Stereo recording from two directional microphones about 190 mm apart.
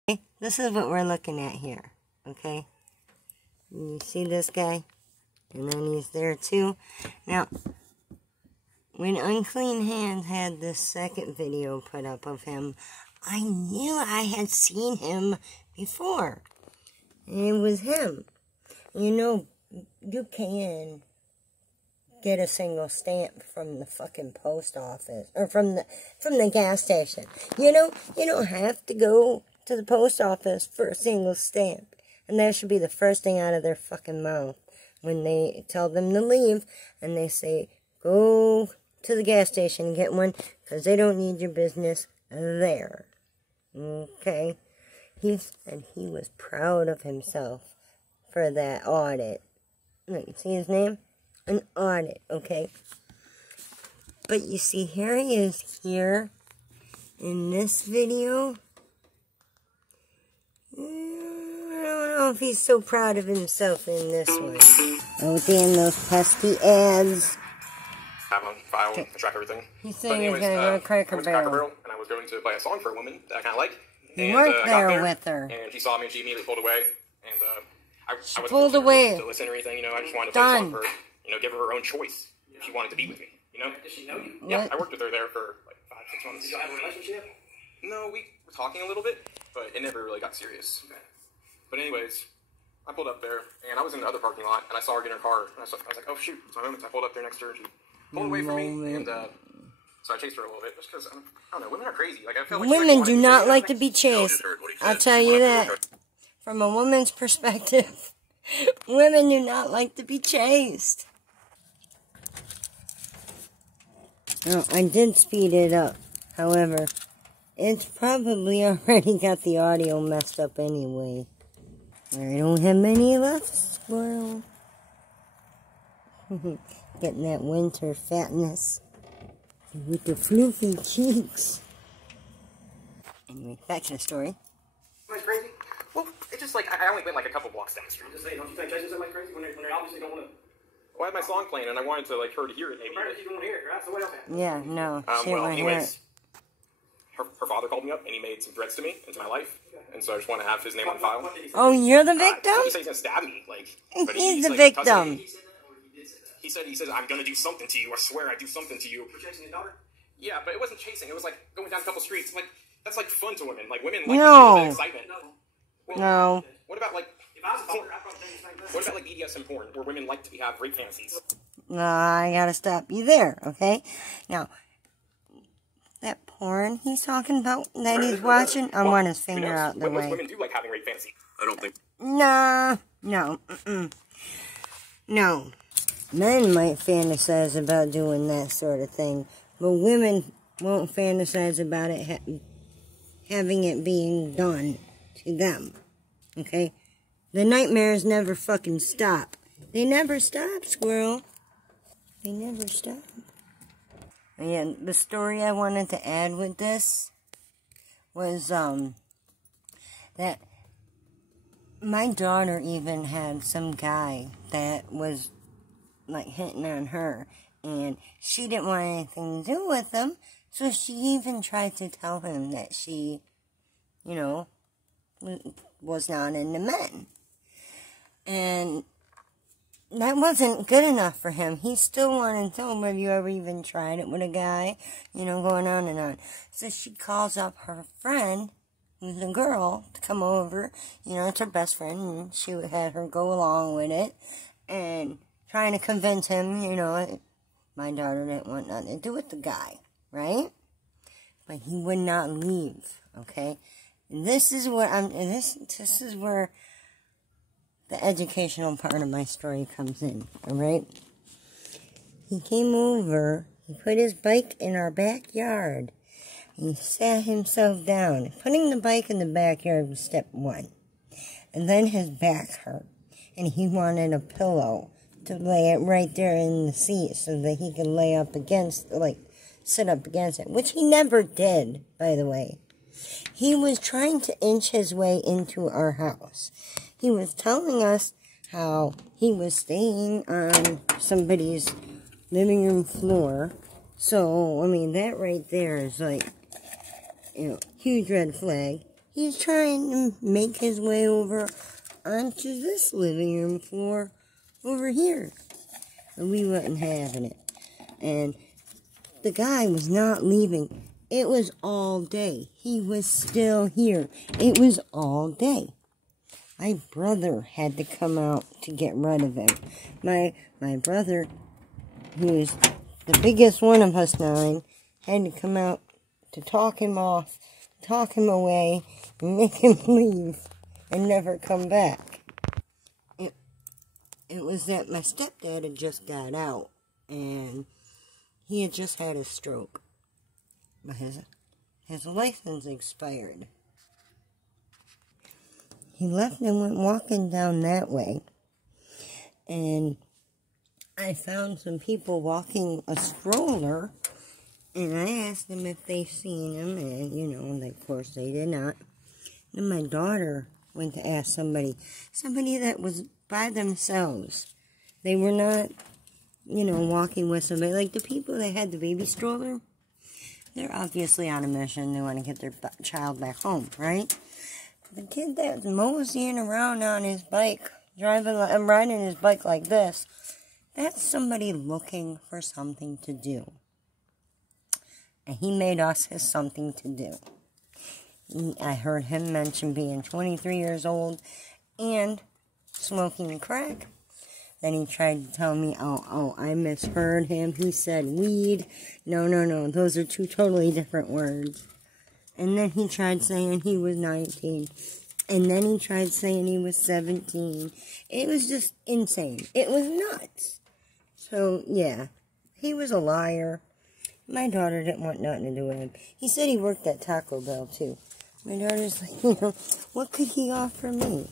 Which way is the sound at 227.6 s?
15° right (ahead or behind).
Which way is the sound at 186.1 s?
10° right (ahead or behind).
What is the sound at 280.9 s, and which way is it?
A woman's voice, 10° left (ahead or behind).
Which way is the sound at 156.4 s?
20° left (ahead or behind).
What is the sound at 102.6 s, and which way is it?
Speech, 25° right (ahead or behind).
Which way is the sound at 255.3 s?
35° right (ahead or behind).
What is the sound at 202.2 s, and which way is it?
Speech, 15° right (ahead or behind).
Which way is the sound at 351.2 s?
20° right (ahead or behind).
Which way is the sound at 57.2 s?
10° left (ahead or behind).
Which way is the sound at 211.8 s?
15° right (ahead or behind).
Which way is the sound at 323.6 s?
5° right (ahead or behind).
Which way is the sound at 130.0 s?
15° right (ahead or behind).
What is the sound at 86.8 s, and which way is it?
Speech, 50° left (ahead or behind).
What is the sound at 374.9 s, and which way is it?
Speech, 10° left (ahead or behind).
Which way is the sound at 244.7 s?
10° right (ahead or behind).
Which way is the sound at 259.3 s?
10° right (ahead or behind).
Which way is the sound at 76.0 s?
Centre (ahead or behind).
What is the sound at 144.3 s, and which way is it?
A woman's voice, 10° right (ahead or behind).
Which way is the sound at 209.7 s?
20° right (ahead or behind).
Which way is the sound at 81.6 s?
5° left (ahead or behind).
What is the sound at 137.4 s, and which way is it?
Speech, 10° left (ahead or behind).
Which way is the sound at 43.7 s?
20° left (ahead or behind).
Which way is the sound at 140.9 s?
15° left (ahead or behind).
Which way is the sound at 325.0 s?
25° right (ahead or behind).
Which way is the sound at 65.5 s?
5° right (ahead or behind).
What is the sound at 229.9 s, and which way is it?
Speech, 20° right (ahead or behind).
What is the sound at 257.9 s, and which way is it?
Speech, 20° right (ahead or behind).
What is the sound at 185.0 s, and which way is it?
Speech, centre (ahead or behind).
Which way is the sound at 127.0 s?
10° right (ahead or behind).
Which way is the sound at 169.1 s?
50° left (ahead or behind).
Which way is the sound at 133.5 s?
Centre (ahead or behind).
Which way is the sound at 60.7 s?
10° left (ahead or behind).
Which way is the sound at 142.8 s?
45° left (ahead or behind).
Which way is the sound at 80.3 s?
20° right (ahead or behind).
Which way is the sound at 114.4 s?
15° right (ahead or behind).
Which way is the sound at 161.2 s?
5° left (ahead or behind).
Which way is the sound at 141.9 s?
10° left (ahead or behind).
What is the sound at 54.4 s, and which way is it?
Speech, centre (ahead or behind).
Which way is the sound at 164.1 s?
15° right (ahead or behind).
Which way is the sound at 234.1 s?
30° right (ahead or behind).